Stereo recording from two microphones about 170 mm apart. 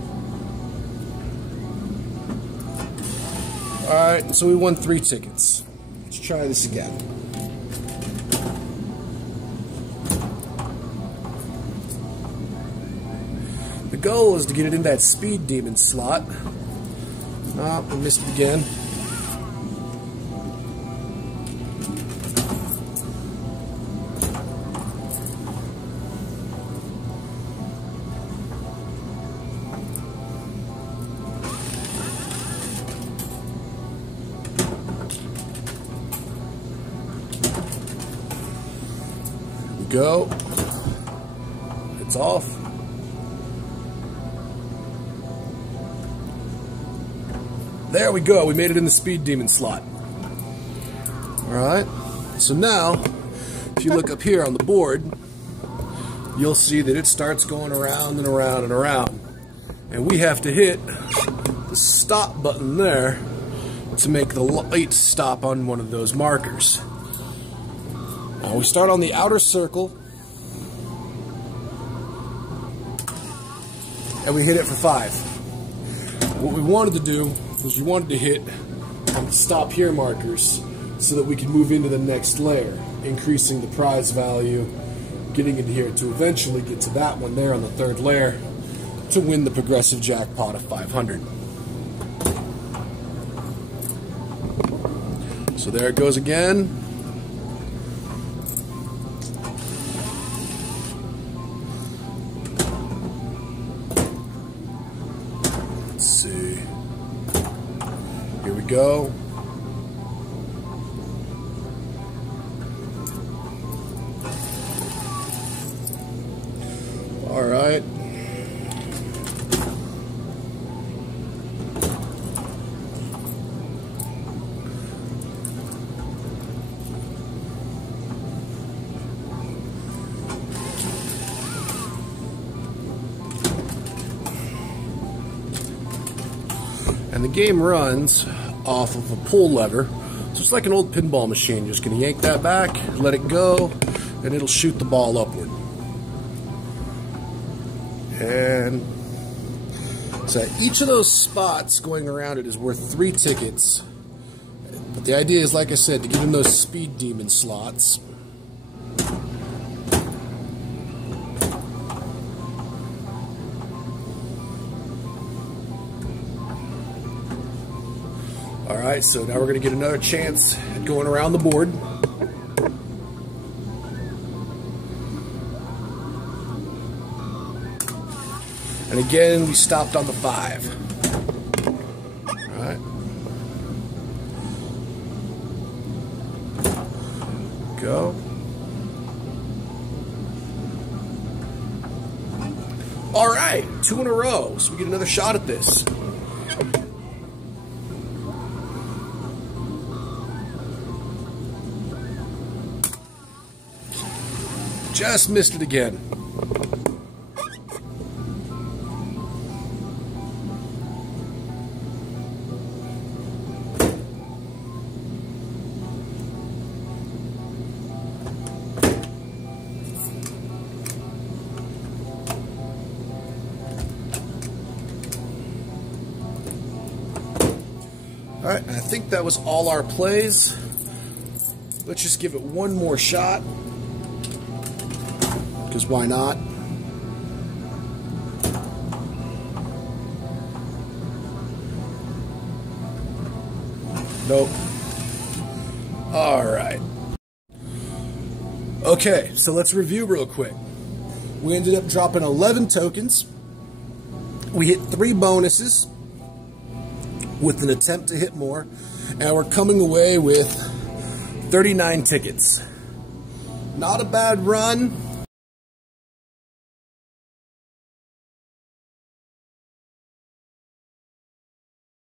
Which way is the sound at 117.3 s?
50° right (ahead or behind).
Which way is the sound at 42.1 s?
15° right (ahead or behind).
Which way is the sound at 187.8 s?
10° right (ahead or behind).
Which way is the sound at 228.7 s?
Centre (ahead or behind).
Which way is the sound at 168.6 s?
10° left (ahead or behind).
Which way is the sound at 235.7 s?
30° right (ahead or behind).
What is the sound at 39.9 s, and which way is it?
Speech, 30° right (ahead or behind).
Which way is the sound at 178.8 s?
10° left (ahead or behind).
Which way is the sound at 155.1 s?
25° right (ahead or behind).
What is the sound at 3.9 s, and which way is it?
Speech, 35° right (ahead or behind).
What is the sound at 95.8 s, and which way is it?
Speech, 5° right (ahead or behind).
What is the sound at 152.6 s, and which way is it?
Speech, 25° right (ahead or behind).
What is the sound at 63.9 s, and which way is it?
Speech, centre (ahead or behind).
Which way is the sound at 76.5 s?
30° right (ahead or behind).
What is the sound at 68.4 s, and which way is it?
Speech, 35° left (ahead or behind).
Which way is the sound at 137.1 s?
5° right (ahead or behind).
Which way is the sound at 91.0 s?
10° right (ahead or behind).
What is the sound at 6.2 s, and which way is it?
Speech, 45° right (ahead or behind).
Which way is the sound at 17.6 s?
20° right (ahead or behind).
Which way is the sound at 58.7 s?
Centre (ahead or behind).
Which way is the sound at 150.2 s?
20° left (ahead or behind).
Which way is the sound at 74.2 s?
20° left (ahead or behind).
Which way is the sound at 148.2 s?
15° left (ahead or behind).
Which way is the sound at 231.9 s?
Centre (ahead or behind).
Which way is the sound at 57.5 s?
20° right (ahead or behind).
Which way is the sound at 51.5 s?
20° right (ahead or behind).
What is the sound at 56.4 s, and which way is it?
Speech, 5° left (ahead or behind).